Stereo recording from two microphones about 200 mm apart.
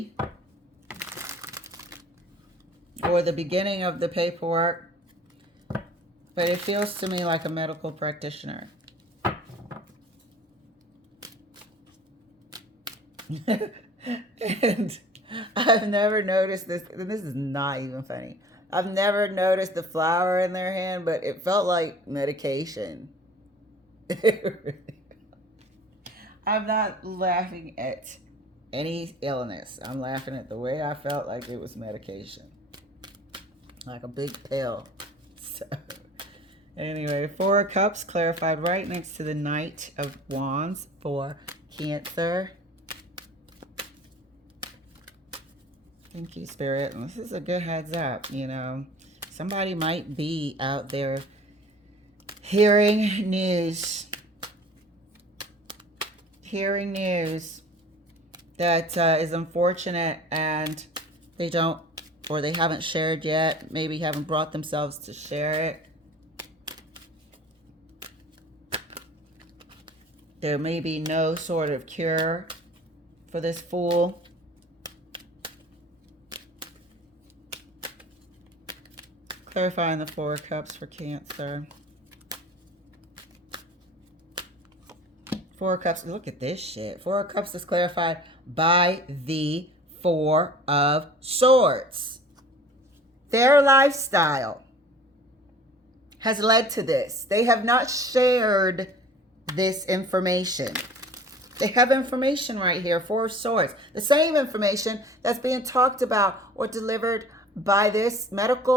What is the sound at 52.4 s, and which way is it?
Speech, 30° right (ahead or behind).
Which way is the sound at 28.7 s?
30° right (ahead or behind).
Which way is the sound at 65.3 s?
35° right (ahead or behind).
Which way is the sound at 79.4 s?
35° right (ahead or behind).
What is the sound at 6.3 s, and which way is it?
Speech, 25° right (ahead or behind).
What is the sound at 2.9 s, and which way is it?
Speech, 30° right (ahead or behind).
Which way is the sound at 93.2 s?
15° right (ahead or behind).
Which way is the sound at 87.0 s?
25° right (ahead or behind).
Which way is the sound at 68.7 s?
30° right (ahead or behind).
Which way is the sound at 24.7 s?
40° right (ahead or behind).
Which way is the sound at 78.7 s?
20° right (ahead or behind).